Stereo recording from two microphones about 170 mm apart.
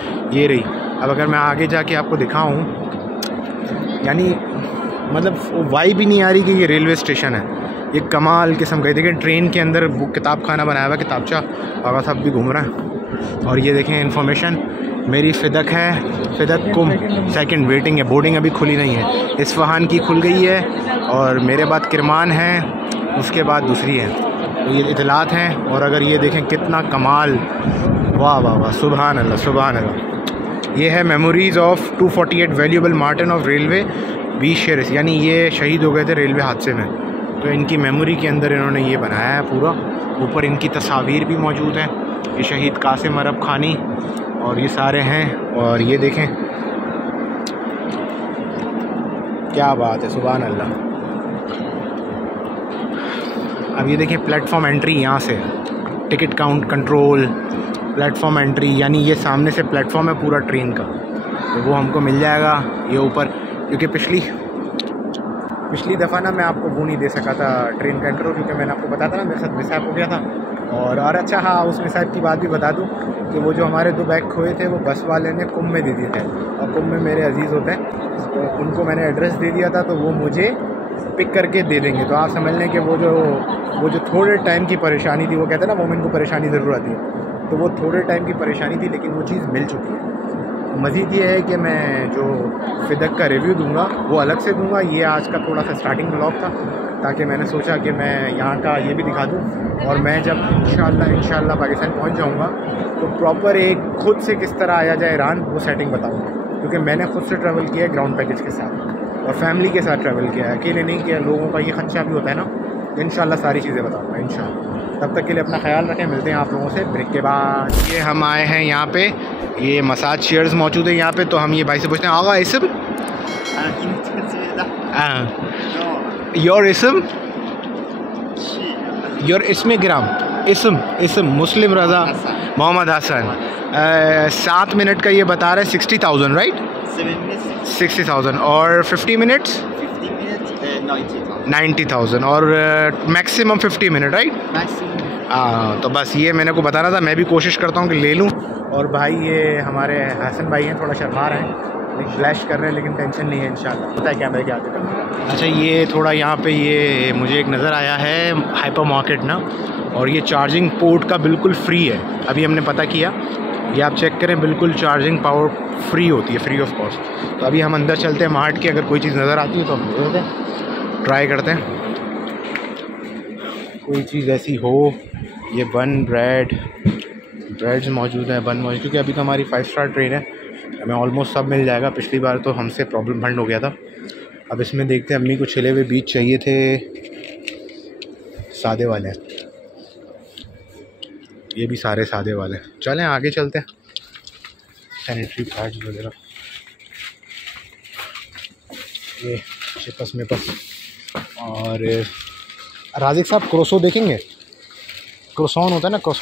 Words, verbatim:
ये रही। अब अगर मैं आगे जाके आपको दिखाऊं, यानी मतलब वाइब भी नहीं आ रही कि ये रेलवे स्टेशन है। ये कमाल किस्म का, देखें ट्रेन के अंदर बुक किताब खाना बनाया हुआ, किताबचा बाबा साहब भी घूम रहे हैं। और ये देखें इन्फॉर्मेशन, मेरी फ़िदक है, फ़िदक कुम सेकंड वेटिंग है, बोर्डिंग अभी खुली नहीं है। इस्फहान की खुल गई है और मेरे बाद किरमान है, उसके बाद दूसरी है। तो ये इतलात हैं। और अगर ये देखें कितना कमाल, वाह वाह वाह, सुभान अल्लाह सुभान अल्लाह। ये है memories of to forty eight valuable Martin of railway B shares, यानी ये शहीद हो गए थे रेलवे हादसे में, तो इनकी मेमोरी के अंदर इन्होंने ये बनाया है पूरा। ऊपर इनकी तस्वीर भी मौजूद हैं, ये शहीद कासिम अरब खानी और ये सारे हैं। और ये देखें क्या बात है, सुभान अल्लाह। अब ये देखें प्लेटफॉर्म एंट्री, यहाँ से ticket count control, platform entry, यानी ये सामने से प्लेटफॉर्म है पूरा ट्रेन का, तो वो हमको मिल जाएगा ये ऊपर। क्योंकि पिछली पिछली दफ़ा ना मैं आपको वो नहीं दे सका था ट्रेन का इंटरव्यू, क्योंकि मैंने आपको बताया था ना मेरे साथ मिसहैप हो गया था। और और अच्छा हाँ, उस मिसहैप की बात भी बता दूं कि वो जो हमारे दो बैग खोए थे वो बस वाले ने कुंभ में दे दिए थे, और कुंभ में मेरे अजीज़ होते हैं, तो उनको मैंने एड्रेस दे दिया था, तो वो मुझे पिक करके दे देंगे। तो आप समझ लें कि वो जो वो जो थोड़े टाइम की परेशानी थी, वो कहते हैं ना मोमिन को परेशानी ज़रूर आती है, तो वो थोड़े टाइम की परेशानी थी, लेकिन वो चीज़ मिल चुकी है। मज़ीद ये है कि मैं जो फ़िदक का रिव्यू दूंगा वो अलग से दूंगा। ये आज का थोड़ा सा स्टार्टिंग ब्लॉग था, ताकि मैंने सोचा कि मैं यहाँ का ये भी दिखा दूँ। और मैं जब इंशाल्लाह इंशाल्लाह पाकिस्तान पहुँच जाऊँगा तो प्रॉपर एक खुद से किस तरह आया जाए ईरान, वो सेटिंग बताऊँगा, क्योंकि मैंने खुद से ट्रैवल किया है ग्राउंड पैकेज के साथ और फैमिली के साथ ट्रैवल किया है, अकेले नहीं किया। लोगों का ये खदशा भी होता है ना। इंशाल्लाह सारी चीज़ें बताऊँगा इंशाल्लाह। तब तक के लिए अपना ख्याल रखें, मिलते हैं आप लोगों से ब्रेक के बाद। ये हम आए हैं यहाँ पे, ये मसाज चेयर्स मौजूद है यहाँ पे, तो हम ये भाई से पूछते हैं, आगा इसम योर इसम योर इसमें ग्राम इसम इसम मुस्लिम रज़ा मोहम्मद हसन। सात मिनट का ये बता रहे हैं sixty thousand right, sixty thousand और फिफ्टी मिनट्स नाइन्टी थाउजेंड और मैक्सिमम फिफ्टी मिनट राइट। हाँ, तो बस ये मैंने को बताना था, मैं भी कोशिश करता हूँ कि ले लूँ। और भाई ये हमारे हसन भाई हैं, थोड़ा शर्मा रहे हैं, फ्लैश कर रहे हैं, लेकिन टेंशन नहीं है इंशाल्लाह, पता है कैमरे के आगे करना। अच्छा, ये थोड़ा यहाँ पे ये मुझे एक नज़र आया है हाइपर मार्केट ना, और ये चार्जिंग पोर्ट का बिल्कुल फ्री है, अभी हमने पता किया, ये आप चेक करें, बिल्कुल चार्जिंग पावर फ्री होती है, फ्री ऑफ कॉस्ट। तो अभी हम अंदर चलते हैं मार्ट के, अगर कोई चीज़ नज़र आती है तो हम देखते हैं, ट्राई करते हैं कोई चीज़ ऐसी हो। ये बन ब्रेड ब्रेड्स मौजूद हैं, बन मौजूद, क्योंकि अभी तो हमारी फाइव स्टार ट्रेन है, हमें ऑलमोस्ट सब मिल जाएगा। पिछली बार तो हमसे प्रॉब्लम फंड हो गया था। अब इसमें देखते हैं, अम्मी को छिले हुए बीज चाहिए थे, सादे वाले हैं, ये भी सारे सादे वाले हैं। चलें आगे चलते हैं, सैनिटरी पैड्स वगैरह, ये चिपस में पस। और राजिक साहब क्रोसो देखेंगे, क्रोसॉन होता है ना, क्रोसो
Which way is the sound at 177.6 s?
25° right (ahead or behind).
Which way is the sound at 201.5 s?
10° left (ahead or behind).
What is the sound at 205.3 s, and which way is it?
Speech, centre (ahead or behind).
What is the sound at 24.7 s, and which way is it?
A man's voice, 30° right (ahead or behind).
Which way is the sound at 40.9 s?
10° right (ahead or behind).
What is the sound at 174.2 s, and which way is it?
A man's voice, 20° right (ahead or behind).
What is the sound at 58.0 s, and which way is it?
Speech, 25° right (ahead or behind).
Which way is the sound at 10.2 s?
5° left (ahead or behind).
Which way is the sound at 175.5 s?
Centre (ahead or behind).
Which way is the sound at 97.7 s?
15° right (ahead or behind).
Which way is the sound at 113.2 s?
10° right (ahead or behind).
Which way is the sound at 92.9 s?
10° right (ahead or behind).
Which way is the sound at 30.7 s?
10° right (ahead or behind).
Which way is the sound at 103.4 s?
15° right (ahead or behind).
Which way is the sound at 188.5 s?
20° right (ahead or behind).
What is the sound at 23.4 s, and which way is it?
Speech, 15° right (ahead or behind).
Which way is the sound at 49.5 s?
10° right (ahead or behind).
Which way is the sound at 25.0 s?
10° right (ahead or behind).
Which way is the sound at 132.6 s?
5° right (ahead or behind).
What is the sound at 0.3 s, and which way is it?
A man's voice, 5° right (ahead or behind).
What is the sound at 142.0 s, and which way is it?
Speech, 25° right (ahead or behind).